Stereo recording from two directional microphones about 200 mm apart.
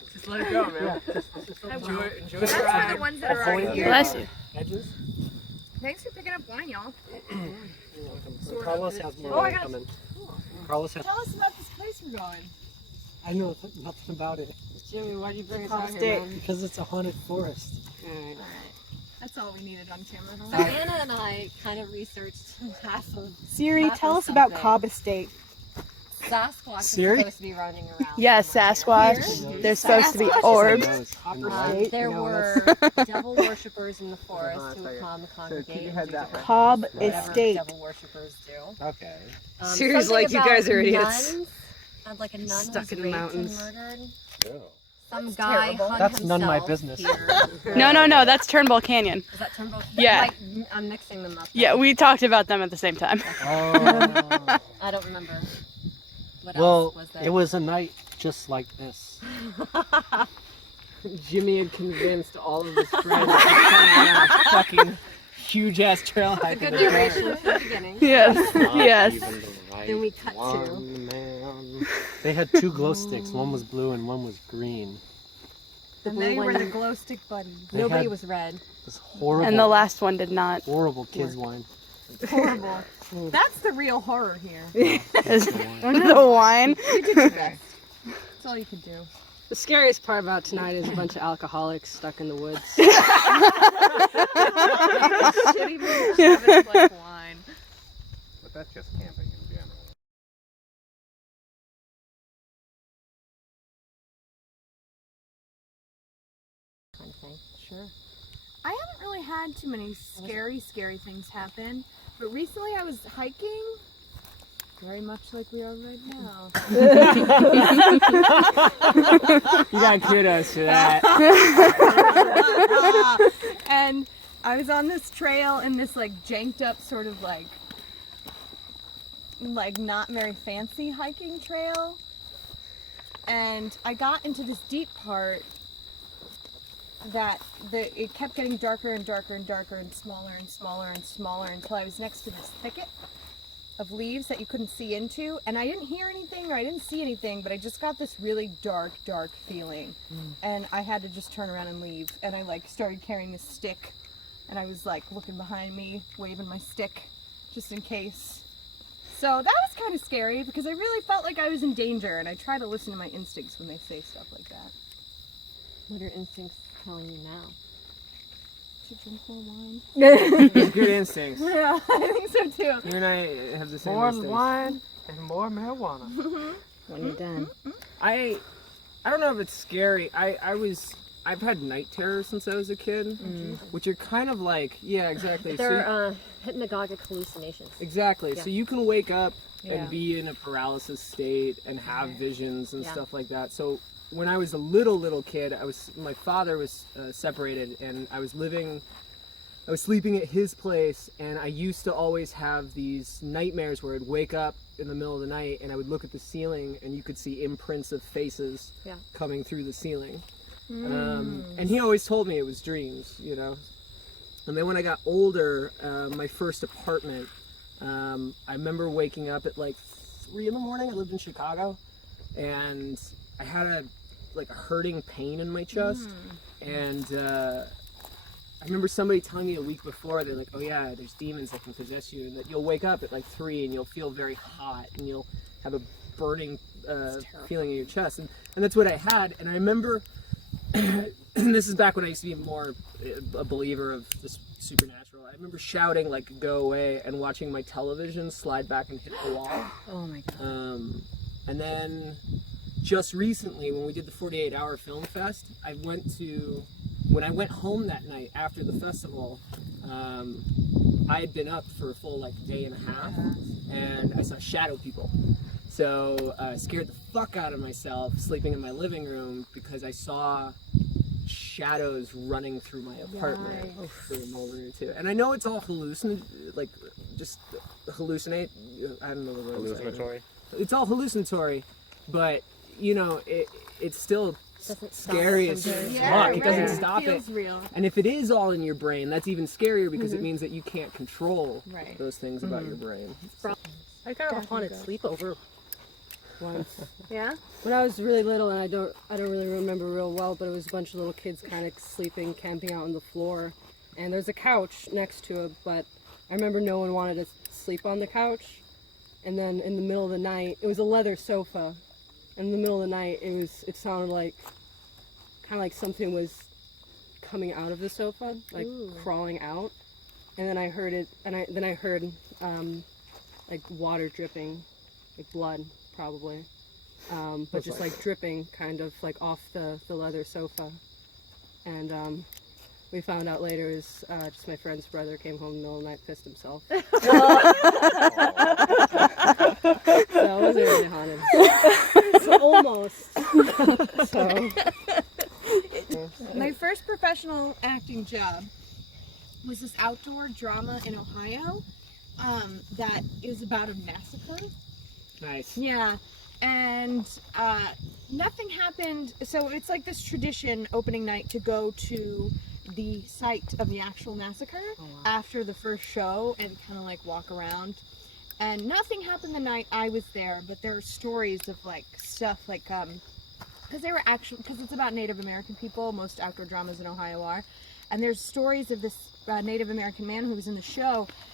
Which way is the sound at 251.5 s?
25° right (ahead or behind).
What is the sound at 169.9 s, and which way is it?
Speech, 15° right (ahead or behind).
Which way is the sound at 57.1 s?
20° right (ahead or behind).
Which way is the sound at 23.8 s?
15° right (ahead or behind).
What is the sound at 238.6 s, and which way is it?
Speech, 20° right (ahead or behind).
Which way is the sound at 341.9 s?
30° right (ahead or behind).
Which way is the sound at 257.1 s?
25° right (ahead or behind).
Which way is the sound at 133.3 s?
20° right (ahead or behind).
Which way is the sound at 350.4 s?
25° right (ahead or behind).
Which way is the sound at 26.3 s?
20° right (ahead or behind).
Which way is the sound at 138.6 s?
25° right (ahead or behind).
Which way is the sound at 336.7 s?
15° right (ahead or behind).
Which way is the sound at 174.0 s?
10° left (ahead or behind).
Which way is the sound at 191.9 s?
20° right (ahead or behind).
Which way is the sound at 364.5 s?
30° right (ahead or behind).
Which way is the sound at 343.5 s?
20° right (ahead or behind).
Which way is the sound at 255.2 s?
25° right (ahead or behind).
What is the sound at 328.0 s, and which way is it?
Cricket, 30° right (ahead or behind).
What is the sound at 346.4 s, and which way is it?
Speech, 50° right (ahead or behind).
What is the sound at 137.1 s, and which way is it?
Speech, 20° right (ahead or behind).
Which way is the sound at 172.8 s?
15° right (ahead or behind).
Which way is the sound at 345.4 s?
25° right (ahead or behind).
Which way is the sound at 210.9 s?
20° right (ahead or behind).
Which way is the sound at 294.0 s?
15° right (ahead or behind).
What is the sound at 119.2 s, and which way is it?
Speech, 15° right (ahead or behind).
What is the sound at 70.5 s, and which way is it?
Speech, 15° right (ahead or behind).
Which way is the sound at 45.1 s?
10° right (ahead or behind).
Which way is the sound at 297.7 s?
25° right (ahead or behind).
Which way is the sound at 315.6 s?
35° right (ahead or behind).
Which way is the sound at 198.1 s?
20° right (ahead or behind).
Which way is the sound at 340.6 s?
20° right (ahead or behind).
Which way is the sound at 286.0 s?
20° right (ahead or behind).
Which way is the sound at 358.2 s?
25° right (ahead or behind).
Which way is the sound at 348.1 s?
25° right (ahead or behind).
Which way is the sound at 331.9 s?
30° right (ahead or behind).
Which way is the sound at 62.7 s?
15° right (ahead or behind).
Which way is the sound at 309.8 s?
35° right (ahead or behind).